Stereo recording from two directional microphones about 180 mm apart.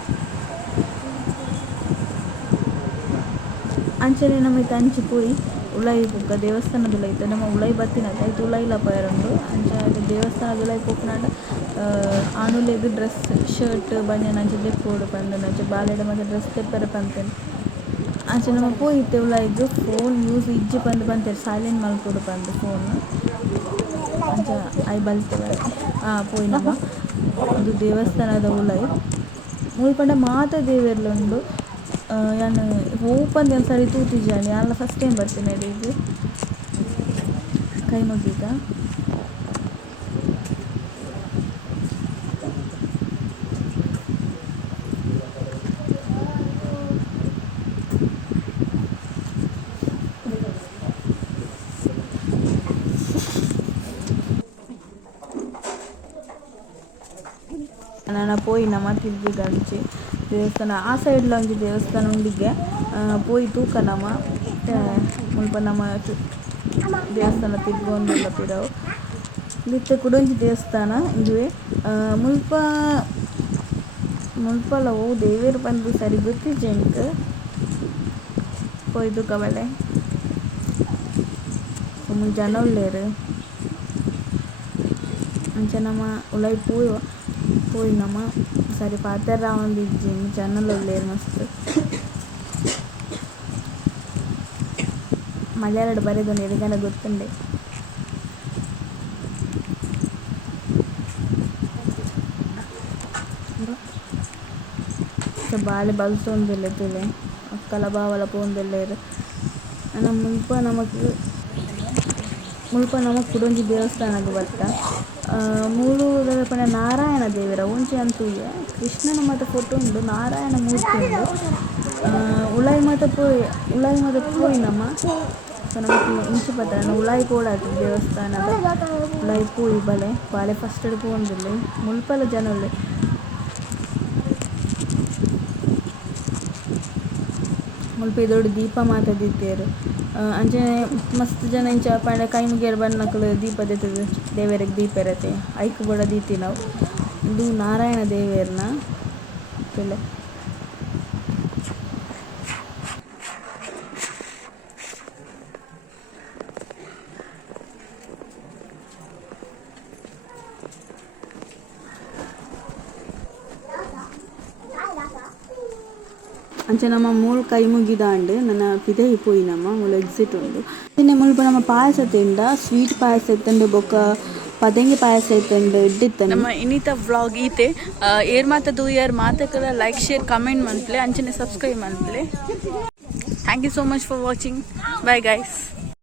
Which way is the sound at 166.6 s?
15° right (ahead or behind).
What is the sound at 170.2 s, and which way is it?
Speech, 15° right (ahead or behind).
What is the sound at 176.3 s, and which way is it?
Speech, centre (ahead or behind).